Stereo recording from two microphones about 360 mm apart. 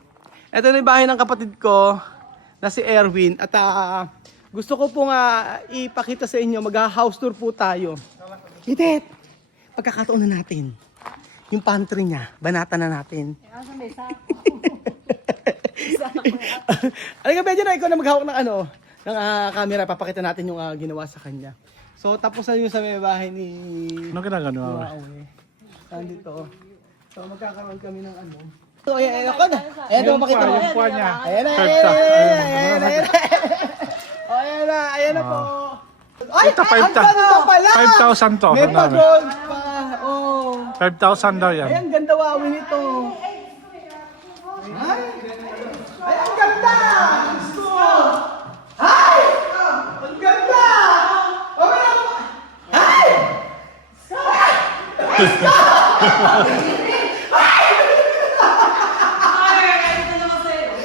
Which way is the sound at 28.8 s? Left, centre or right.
Centre.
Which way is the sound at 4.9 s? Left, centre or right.
Centre.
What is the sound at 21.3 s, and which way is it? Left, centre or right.
Speech, centre.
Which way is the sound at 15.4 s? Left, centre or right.
Centre.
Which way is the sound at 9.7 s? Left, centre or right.
Left.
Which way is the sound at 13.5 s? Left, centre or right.
Centre.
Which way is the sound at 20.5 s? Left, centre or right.
Centre.